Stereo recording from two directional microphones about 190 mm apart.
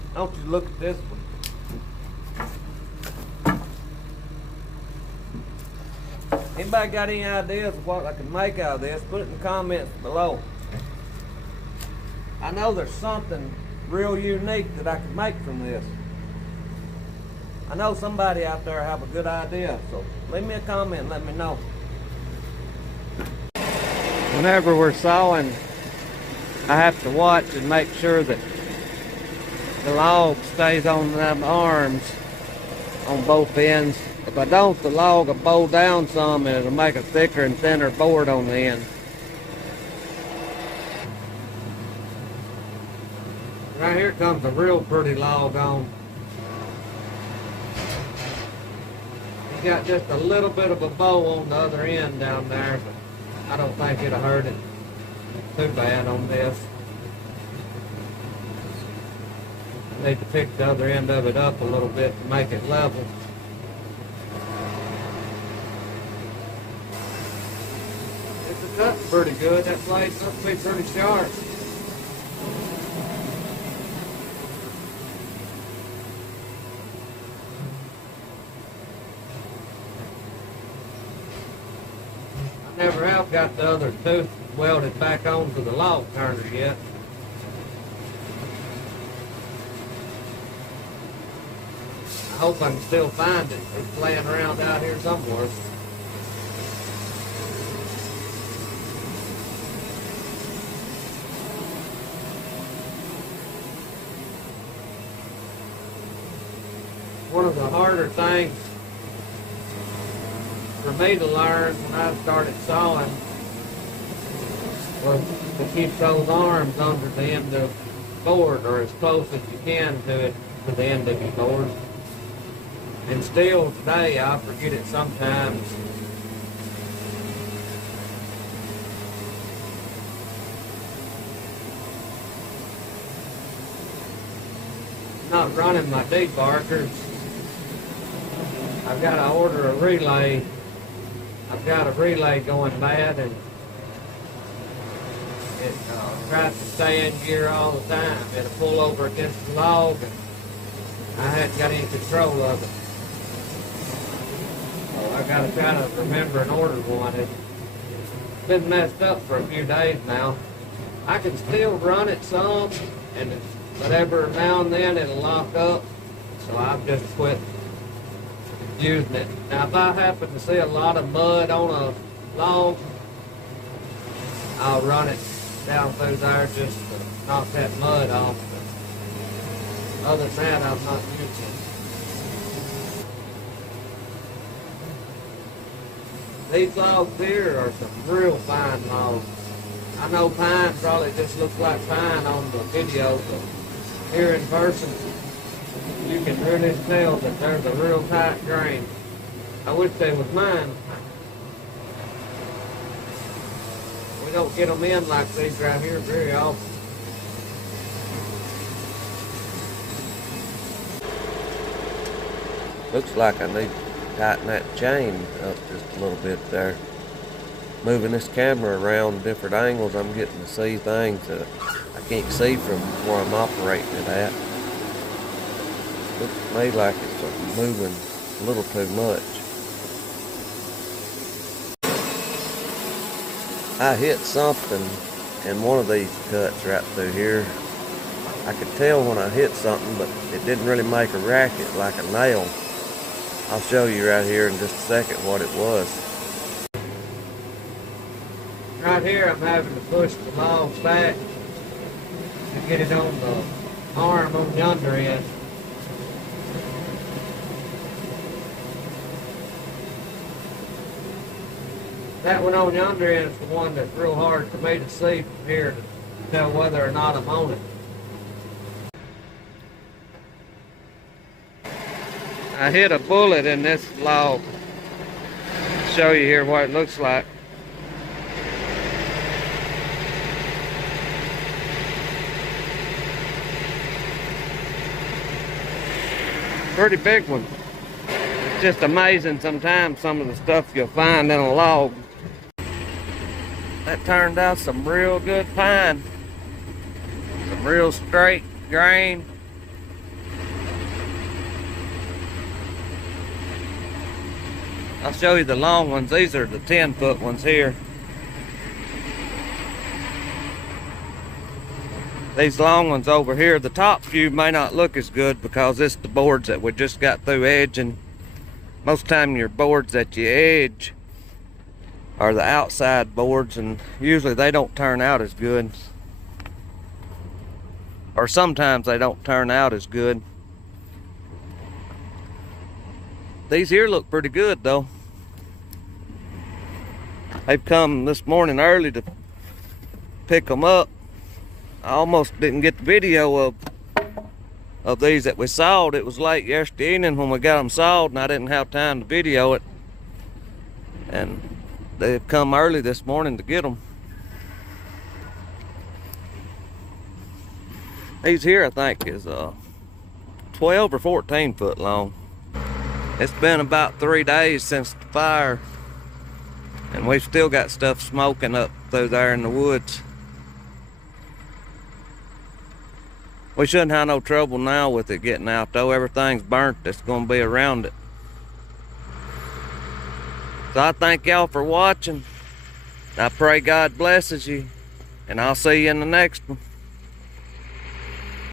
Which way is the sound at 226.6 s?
Centre (ahead or behind).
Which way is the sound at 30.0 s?
Centre (ahead or behind).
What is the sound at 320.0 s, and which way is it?
Speech, 5° right (ahead or behind).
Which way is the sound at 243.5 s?
Centre (ahead or behind).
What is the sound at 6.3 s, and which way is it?
Chopping, 5° left (ahead or behind).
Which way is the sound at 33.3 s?
10° left (ahead or behind).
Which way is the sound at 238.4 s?
Centre (ahead or behind).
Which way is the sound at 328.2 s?
5° right (ahead or behind).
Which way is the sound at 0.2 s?
5° right (ahead or behind).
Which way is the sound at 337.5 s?
5° right (ahead or behind).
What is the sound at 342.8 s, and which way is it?
Speech, 10° right (ahead or behind).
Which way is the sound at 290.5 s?
15° right (ahead or behind).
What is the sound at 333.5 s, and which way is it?
Speech, 5° right (ahead or behind).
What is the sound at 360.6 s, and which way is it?
Speech, 10° right (ahead or behind).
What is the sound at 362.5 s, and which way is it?
Vehicle, 20° right (ahead or behind).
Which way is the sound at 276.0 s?
5° right (ahead or behind).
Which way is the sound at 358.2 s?
20° right (ahead or behind).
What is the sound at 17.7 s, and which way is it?
Speech, 15° right (ahead or behind).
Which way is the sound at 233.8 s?
Centre (ahead or behind).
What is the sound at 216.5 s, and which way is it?
Speech, centre (ahead or behind).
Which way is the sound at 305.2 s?
Centre (ahead or behind).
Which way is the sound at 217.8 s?
Centre (ahead or behind).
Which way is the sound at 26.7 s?
5° left (ahead or behind).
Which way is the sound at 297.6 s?
Centre (ahead or behind).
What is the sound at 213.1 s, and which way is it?
Speech, centre (ahead or behind).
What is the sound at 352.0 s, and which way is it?
Speech, centre (ahead or behind).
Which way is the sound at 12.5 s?
5° right (ahead or behind).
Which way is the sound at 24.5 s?
Centre (ahead or behind).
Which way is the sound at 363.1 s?
Centre (ahead or behind).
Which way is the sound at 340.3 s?
10° right (ahead or behind).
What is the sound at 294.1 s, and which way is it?
Speech, centre (ahead or behind).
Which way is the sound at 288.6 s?
Centre (ahead or behind).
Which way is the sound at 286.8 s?
Centre (ahead or behind).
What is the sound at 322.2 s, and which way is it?
Speech, 10° right (ahead or behind).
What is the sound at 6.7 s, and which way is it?
Speech, 10° right (ahead or behind).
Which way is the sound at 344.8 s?
Centre (ahead or behind).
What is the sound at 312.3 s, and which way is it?
Speech, centre (ahead or behind).